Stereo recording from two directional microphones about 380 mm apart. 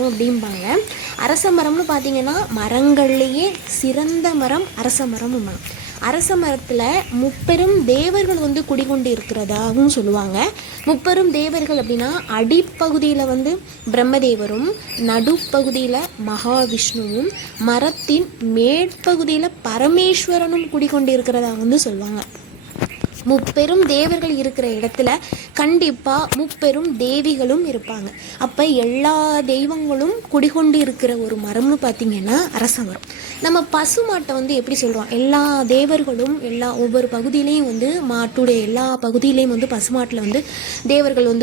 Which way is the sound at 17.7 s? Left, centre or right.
Left.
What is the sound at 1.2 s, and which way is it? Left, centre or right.
A woman's voice, left.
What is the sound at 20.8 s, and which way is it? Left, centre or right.
A woman's voice, left.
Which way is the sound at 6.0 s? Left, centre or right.
Left.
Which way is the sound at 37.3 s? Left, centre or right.
Left.